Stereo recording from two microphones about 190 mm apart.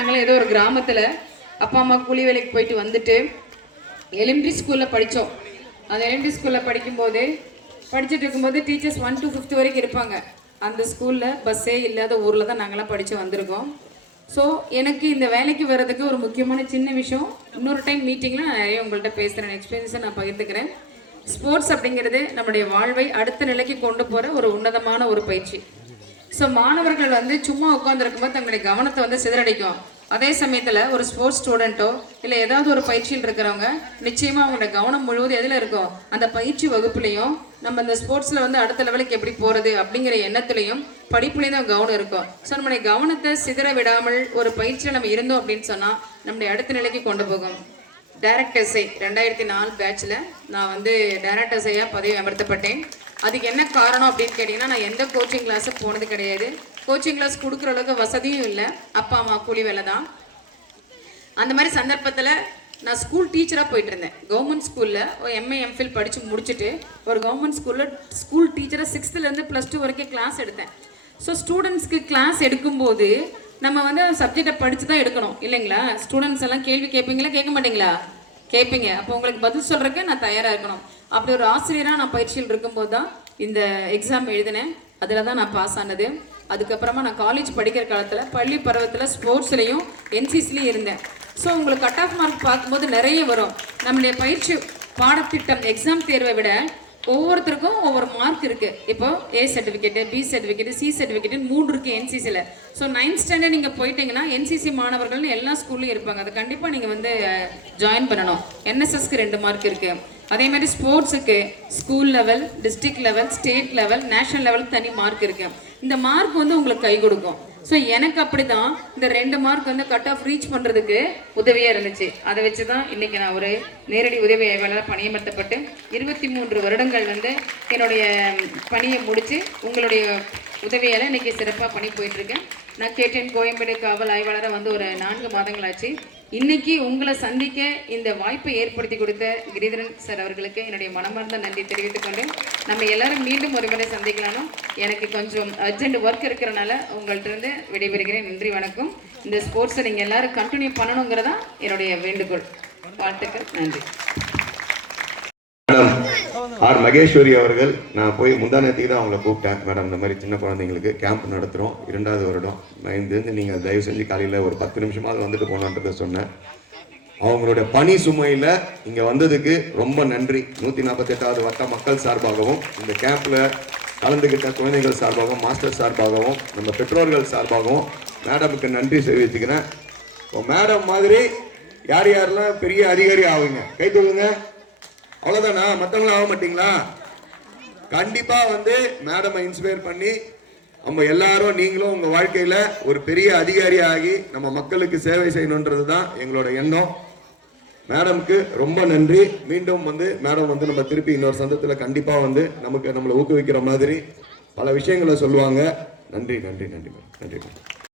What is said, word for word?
நாங்களும் ஏதோ ஒரு கிராமத்தில் அப்பா அம்மா கூலி வேலைக்கு போயிட்டு வந்துட்டு எலிமெண்ட்ரி ஸ்கூலில் படித்தோம். அந்த எலிமெண்ட்ரி ஸ்கூலில் படிக்கும்போது படிச்சுட்டு இருக்கும்போது டீச்சர்ஸ் ஒன் டு ஃபிஃப்த் வரைக்கும் இருப்பாங்க. அந்த ஸ்கூலில் பஸ்ஸே இல்லாத ஊரில் தான் நாங்களாம் படித்து வந்திருக்கோம். ஸோ எனக்கு இந்த வேலைக்கு வர்றதுக்கு ஒரு முக்கியமான சின்ன விஷயம், இன்னொரு டைம் மீட்டிங்கில் நான் நிறைய உங்கள்கிட்ட பேசுகிறேன், எக்ஸ்பீரியன்ஸை நான் பகிர்ந்துக்கிறேன். ஸ்போர்ட்ஸ் அப்படிங்கிறது நம்முடைய வாழ்வை அடுத்த நிலைக்கு கொண்டு போகிற ஒரு உன்னதமான ஒரு பயிற்சி. ஸோ மாணவர்கள் வந்து சும்மா உட்காந்துருக்கும்போது தங்களுடைய கவனத்தை வந்து சிதறடிக்கும். அதே சமயத்தில் ஒரு ஸ்போர்ட்ஸ் ஸ்டூடெண்ட்டோ இல்லை ஏதாவது ஒரு பயிற்சியில் இருக்கிறவங்க நிச்சயமாக அவங்களோட கவனம் முழுவதும் எதில் இருக்கும், அந்த பயிற்சி வகுப்புலையும் நம்ம இந்த ஸ்போர்ட்ஸில் வந்து அடுத்த லெவலுக்கு எப்படி போகிறது அப்படிங்கிற எண்ணத்துலையும் படிப்புலேயும் தான் கவனம் இருக்கும். ஸோ நம்மளுடைய கவனத்தை சிதற விடாமல் ஒரு பயிற்சியில் நம்ம இருந்தோம் அப்படின்னு சொன்னால் நம்முடைய அடுத்த நிலைக்கு கொண்டு போகும். டைரக்டர்ஸை ரெண்டாயிரத்தி நாலு பேட்சில் நான் வந்து டைரக்டர்ஸையாக பதவி அமர்த்தப்பட்டேன். அதுக்கு என்ன காரணம் அப்படின்னு கேட்டிங்கன்னா, நான் எந்த கோச்சிங் கிளாஸும் போனது கிடையாது. கோச்சிங் கிளாஸ் கொடுக்குற அளவுக்கு வசதியும் இல்லை, அப்பா அம்மா கூலி வேலை தான். அந்த மாதிரி சந்தர்ப்பத்தில் நான் ஸ்கூல் டீச்சராக போயிட்டு இருந்தேன். கவர்மெண்ட் ஸ்கூலில் ஒரு எம்ஏ எம்ஃபில் படித்து முடிச்சுட்டு ஒரு கவர்மெண்ட் ஸ்கூலில் ஸ்கூல் டீச்சராக சிக்ஸ்த்துலேருந்து ப்ளஸ் டூ வரைக்கும் கிளாஸ் எடுத்தேன். ஸோ ஸ்டூடெண்ட்ஸ்க்கு கிளாஸ் எடுக்கும்போது நம்ம வந்து சப்ஜெக்டை படித்து தான் எடுக்கணும் இல்லைங்களா? ஸ்டூடெண்ட்ஸ் எல்லாம் கேள்வி கேட்பீங்களா கேட்க மாட்டீங்களா? கேட்பீங்க. அப்போ உங்களுக்கு பதில் சொல்கிறதுக்கு நான் தயாராக இருக்கணும். அப்படி ஒரு ஆசிரியராக நான் பயிற்சியில் இருக்கும்போது தான் இந்த எக்ஸாம் எழுதினேன். அதில் தான் நான் பாஸ் ஆனது. அதுக்கப்புறமா நான் காலேஜ் படிக்கிற காலத்தில் பள்ளி பருவத்தில் ஸ்போர்ட்ஸ்லேயும் என்சிசிலையும் இருந்தேன். ஸோ உங்களுக்கு கட் ஆஃப் மார்க் பார்க்கும்போது நிறைய வரும். நம்முடைய பயிற்சி பாடத்திட்டம் எக்ஸாம் தேர்வை விட ஒவ்வொருத்தருக்கும் ஒவ்வொரு மார்க் இருக்குது. இப்போ ஏ certificate, B certificate, C certificate மூன்று இருக்குது என்சிசியில். ஸோ நைன்த் ஸ்டாண்டர்ட் நீங்கள் போயிட்டீங்கன்னா என்சிசி மாணவர்கள்னு எல்லா ஸ்கூல்லையும் இருப்பாங்க. அதை கண்டிப்பாக நீங்கள் வந்து ஜாயின் பண்ணணும். என்எஸ்எஸ்க்கு ரெண்டு மார்க் இருக்குது. அதே மாதிரி ஸ்போர்ட்ஸுக்கு school level, district level, state level, national level தனி மார்க் இருக்குது. இந்த மார்க் வந்து உங்களுக்கு கை கொடுக்கும். ஸோ எனக்கு அப்படி தான் இந்த ரெண்டு மார்க் வந்து கட் ஆஃப் ரீச் பண்ணுறதுக்கு உதவியாக இருந்துச்சு. அதை வச்சு தான் இன்றைக்கி நான் ஒரு நேரடி உதவி ஆய்வாளராக பணியமர்த்தப்பட்டு இருபத்தி மூன்று வருடங்கள் வந்து என்னுடைய பணியை முடித்து உங்களுடைய உதவியால் இன்றைக்கி சிறப்பாக பணி போயிட்டுருக்கேன். நான் கேட்டேன் கோயம்பேடு காவல் ஆய்வாளராக வந்து ஒரு நான்கு மாதங்களாச்சு. இன்னைக்கு உங்களை சந்திக்க இந்த வாய்ப்பை ஏற்படுத்தி கொடுத்த கிரிதரன் சார் அவர்களுக்கு என்னுடைய மனமார்ந்த நன்றி தெரிவித்துக் கொண்டு நம்ம எல்லாரும் மீண்டும் ஒரு முறை சந்திக்கலாம்னு எனக்கு கொஞ்சம் அர்ஜென்ட் ஒர்க் இருக்கிறனால உங்கள்கிட்ட இருந்து விடைபெறுகிறேன். நன்றி, வணக்கம். இந்த ஸ்போர்ட்ஸை நீங்கள் எல்லாரும் கண்டினியூ பண்ணணுங்கிறதா என்னுடைய வேண்டுகோள். வாழ்த்துக்கள், நன்றி. மேடம் ஆர் மகேஸ்வரி அவர்கள், நான் போய் முந்தானத்துக்கு தான் அவங்கள கூப்பிட்டேன். மேடம் இந்த மாதிரி சின்ன குழந்தைங்களுக்கு கேம்ப் நடத்துகிறோம், இரண்டாவது வருடம் மைந்து நீங்கள் தயவு செஞ்சு காலையில் ஒரு பத்து நிமிஷமாவது வந்துட்டு போகலான்றதை சொன்னேன். அவங்களுடைய பணி சுமையில் இங்கே வந்ததுக்கு ரொம்ப நன்றி. நூற்றி நாற்பத்தெட்டாவது வட்ட மக்கள் சார்பாகவும் இந்த கேம்பில் கலந்துக்கிட்ட குழந்தைகள் சார்பாகவும் மாஸ்டர் சார்பாகவும் நம்ம பெற்றோர்கள் சார்பாகவும் மேடமுக்கு நன்றி தெரிவிச்சுக்கிறேன். இப்போ மேடம் மாதிரி யார் யாரெல்லாம் பெரிய அதிகாரி ஆகுங்க கை தூக்குங்க. அவ்வளோதானா? மற்றவங்களும் ஆக மாட்டீங்களா? கண்டிப்பாக வந்து மேடமை இன்ஸ்பயர் பண்ணி நம்ம எல்லாரும் நீங்களும் உங்கள் வாழ்க்கையில் ஒரு பெரிய அதிகாரி ஆகி நம்ம மக்களுக்கு சேவை செய்யணுன்றது தான் எங்களோட எண்ணம். மேடமுக்கு ரொம்ப நன்றி. மீண்டும் வந்து மேடம் வந்து நம்ம திருப்பி இன்னொரு சந்தத்தில் கண்டிப்பாக வந்து நமக்கு நம்மளை ஊக்குவிக்கிற மாதிரி பல விஷயங்களை சொல்லுவாங்க. நன்றி நன்றி நன்றி நன்றி.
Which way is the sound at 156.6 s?
40° right (ahead or behind).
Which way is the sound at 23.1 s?
70° right (ahead or behind).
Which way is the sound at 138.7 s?
45° right (ahead or behind).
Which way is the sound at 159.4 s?
50° right (ahead or behind).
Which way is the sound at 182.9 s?
45° right (ahead or behind).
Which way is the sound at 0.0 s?
55° right (ahead or behind).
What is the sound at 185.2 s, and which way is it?
A man's voice, 70° right (ahead or behind).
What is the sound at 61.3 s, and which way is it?
A woman's voice, 60° right (ahead or behind).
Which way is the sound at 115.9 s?
70° right (ahead or behind).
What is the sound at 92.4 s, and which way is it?
A woman's voice, 70° right (ahead or behind).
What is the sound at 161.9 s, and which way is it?
A man's voice, 60° right (ahead or behind).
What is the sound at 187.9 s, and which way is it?
A man's voice, 70° right (ahead or behind).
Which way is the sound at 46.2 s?
65° right (ahead or behind).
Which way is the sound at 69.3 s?
70° right (ahead or behind).